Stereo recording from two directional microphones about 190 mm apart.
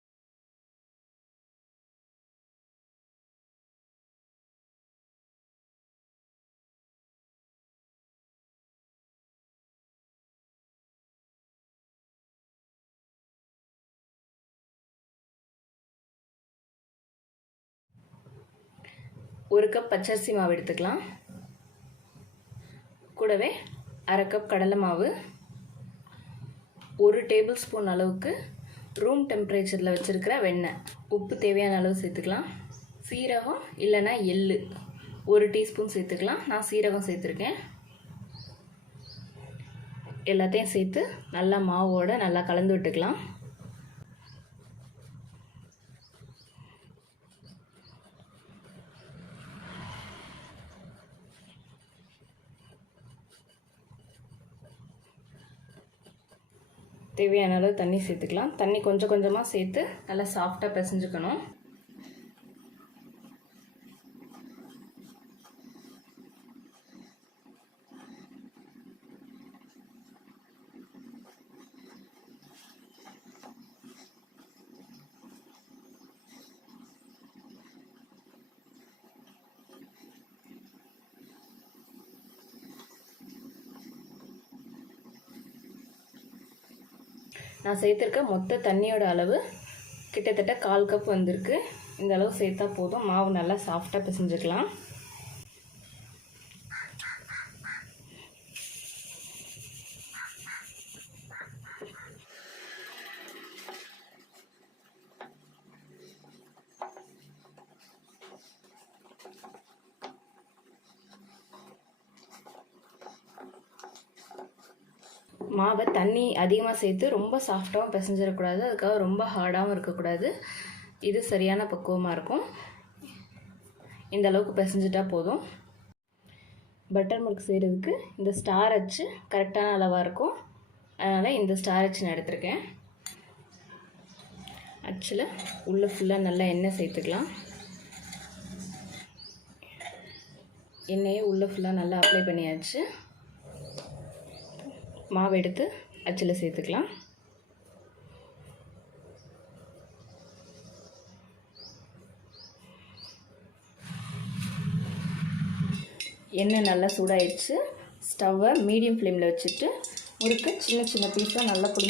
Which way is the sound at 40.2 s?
45° left (ahead or behind).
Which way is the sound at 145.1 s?
35° left (ahead or behind).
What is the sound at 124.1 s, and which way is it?
Speech, 45° left (ahead or behind).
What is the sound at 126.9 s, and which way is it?
A woman's voice, 40° left (ahead or behind).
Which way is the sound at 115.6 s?
45° left (ahead or behind).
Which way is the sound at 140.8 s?
45° left (ahead or behind).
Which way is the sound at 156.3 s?
45° left (ahead or behind).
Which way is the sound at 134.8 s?
40° left (ahead or behind).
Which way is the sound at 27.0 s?
50° left (ahead or behind).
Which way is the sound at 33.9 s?
50° left (ahead or behind).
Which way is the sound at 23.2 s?
50° left (ahead or behind).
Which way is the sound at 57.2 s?
45° left (ahead or behind).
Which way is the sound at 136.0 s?
40° left (ahead or behind).